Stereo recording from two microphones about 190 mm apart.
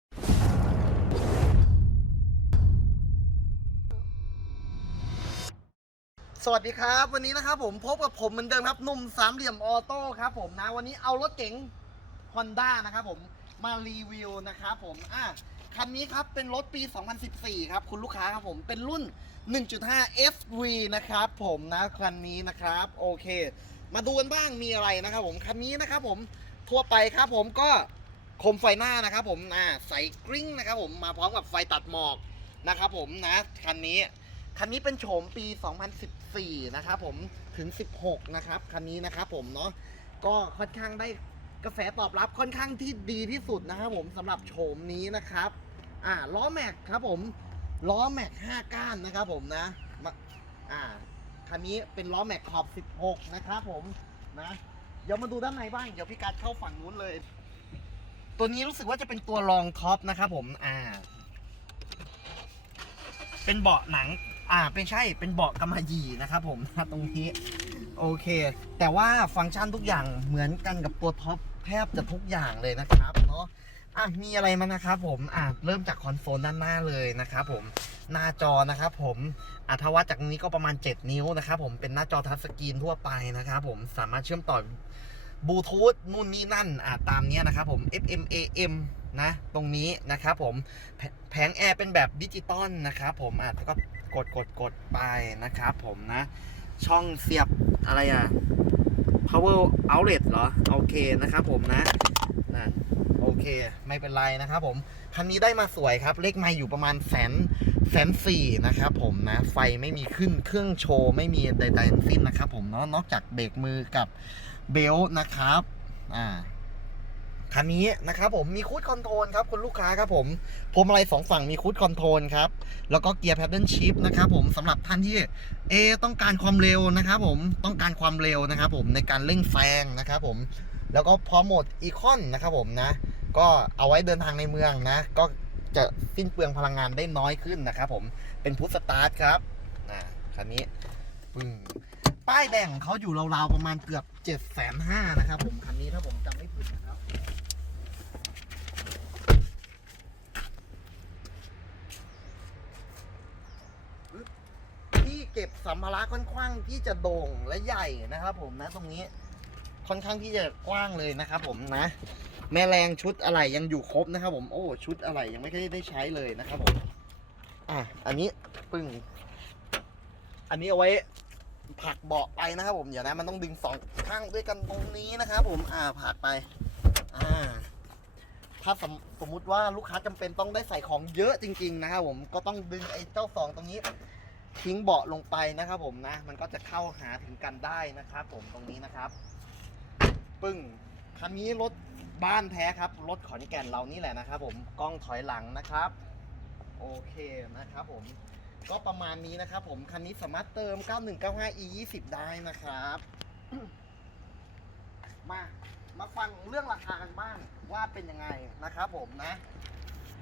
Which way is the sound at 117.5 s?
60° right (ahead or behind).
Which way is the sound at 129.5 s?
50° right (ahead or behind).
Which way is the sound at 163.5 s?
55° right (ahead or behind).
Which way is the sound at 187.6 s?
10° left (ahead or behind).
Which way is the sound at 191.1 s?
40° left (ahead or behind).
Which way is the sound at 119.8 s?
55° right (ahead or behind).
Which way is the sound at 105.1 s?
65° right (ahead or behind).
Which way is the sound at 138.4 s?
60° right (ahead or behind).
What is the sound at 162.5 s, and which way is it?
Speech, 55° right (ahead or behind).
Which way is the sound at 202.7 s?
20° left (ahead or behind).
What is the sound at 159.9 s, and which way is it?
Speech, 35° right (ahead or behind).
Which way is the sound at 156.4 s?
20° right (ahead or behind).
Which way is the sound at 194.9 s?
10° left (ahead or behind).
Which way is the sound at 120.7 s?
40° right (ahead or behind).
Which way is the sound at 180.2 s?
25° left (ahead or behind).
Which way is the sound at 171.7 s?
35° left (ahead or behind).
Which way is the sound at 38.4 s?
50° right (ahead or behind).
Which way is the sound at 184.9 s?
35° left (ahead or behind).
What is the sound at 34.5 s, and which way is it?
A man's voice, 20° left (ahead or behind).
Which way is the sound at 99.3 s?
50° right (ahead or behind).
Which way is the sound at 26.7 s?
55° left (ahead or behind).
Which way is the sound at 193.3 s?
40° left (ahead or behind).